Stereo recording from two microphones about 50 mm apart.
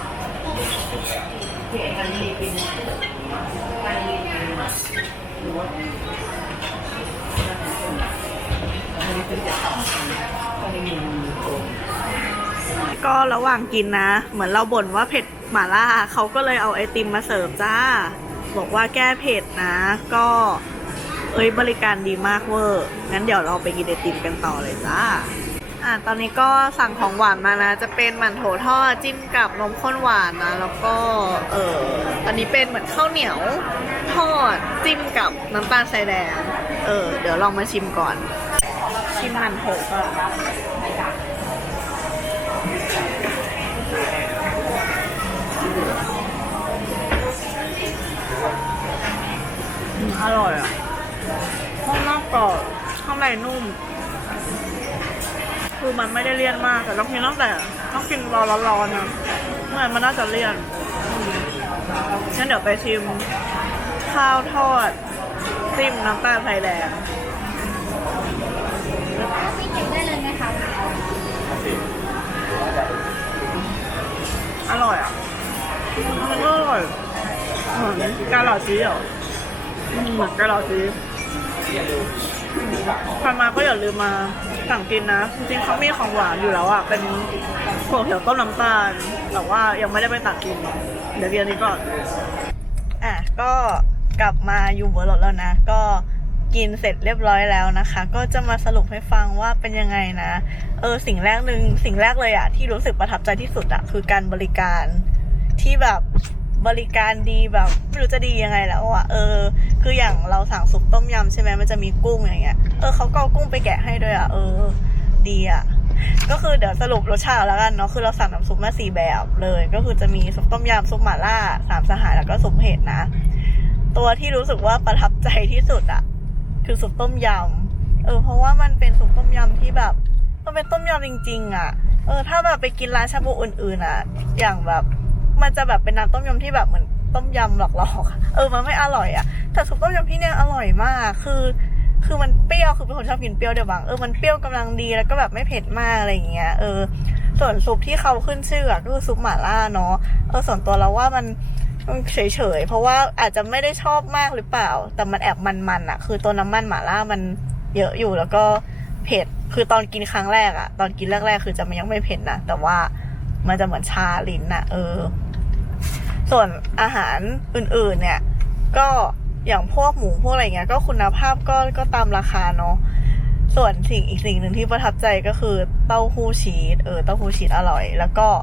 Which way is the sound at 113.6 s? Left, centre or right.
Right.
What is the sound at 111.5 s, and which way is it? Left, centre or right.
Speech, right.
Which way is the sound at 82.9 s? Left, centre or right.
Centre.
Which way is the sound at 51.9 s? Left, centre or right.
Right.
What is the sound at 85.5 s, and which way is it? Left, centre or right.
Speech, right.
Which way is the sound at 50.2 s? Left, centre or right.
Centre.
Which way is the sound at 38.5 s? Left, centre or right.
Centre.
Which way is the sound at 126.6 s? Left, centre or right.
Right.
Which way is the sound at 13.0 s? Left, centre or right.
Centre.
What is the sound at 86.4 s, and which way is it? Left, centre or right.
Speech, centre.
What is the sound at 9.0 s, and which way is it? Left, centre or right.
Music, right.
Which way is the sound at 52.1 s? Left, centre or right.
Right.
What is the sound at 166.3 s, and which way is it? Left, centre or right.
Speech, right.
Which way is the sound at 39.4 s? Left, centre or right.
Right.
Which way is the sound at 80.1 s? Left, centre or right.
Centre.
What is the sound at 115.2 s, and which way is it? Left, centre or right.
Speech, right.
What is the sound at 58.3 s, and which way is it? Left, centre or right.
A woman's voice, centre.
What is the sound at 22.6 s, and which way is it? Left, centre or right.
Speech, centre.